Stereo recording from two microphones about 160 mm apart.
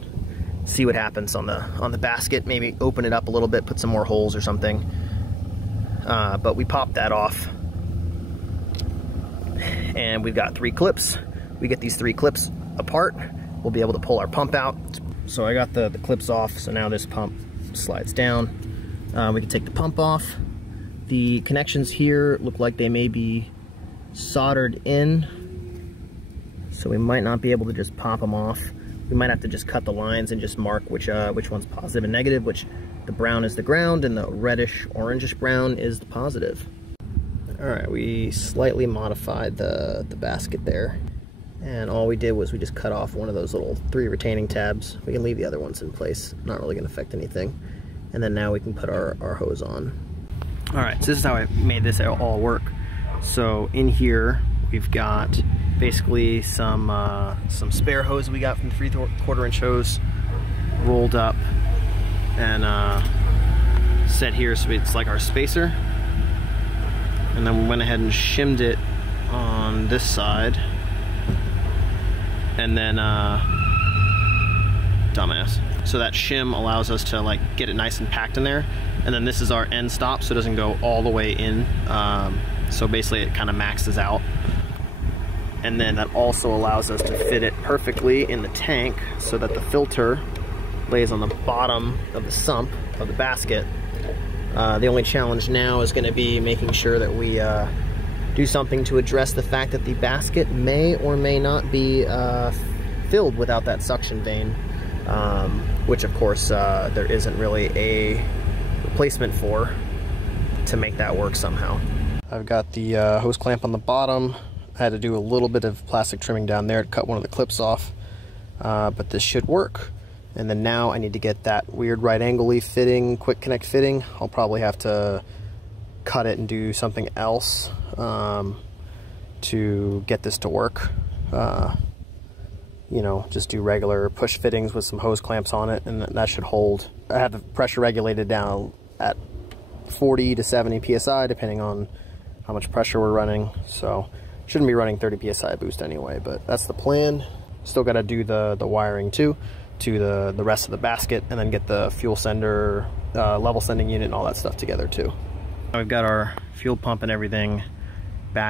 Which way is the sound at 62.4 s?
10° left (ahead or behind).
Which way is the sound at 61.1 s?
15° left (ahead or behind).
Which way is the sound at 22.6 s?
35° left (ahead or behind).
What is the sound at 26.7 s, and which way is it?
Speech, 15° left (ahead or behind).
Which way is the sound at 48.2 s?
5° left (ahead or behind).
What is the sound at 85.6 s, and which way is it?
Speech, 5° left (ahead or behind).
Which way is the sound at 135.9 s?
15° left (ahead or behind).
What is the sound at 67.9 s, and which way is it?
Speech, 5° left (ahead or behind).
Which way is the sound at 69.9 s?
5° left (ahead or behind).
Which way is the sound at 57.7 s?
Centre (ahead or behind).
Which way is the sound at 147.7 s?
10° left (ahead or behind).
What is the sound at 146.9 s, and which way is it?
Speech, 35° left (ahead or behind).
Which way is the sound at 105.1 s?
15° left (ahead or behind).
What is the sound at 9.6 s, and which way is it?
Speech, 15° left (ahead or behind).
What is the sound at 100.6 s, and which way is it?
Speech, 25° left (ahead or behind).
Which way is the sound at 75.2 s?
Centre (ahead or behind).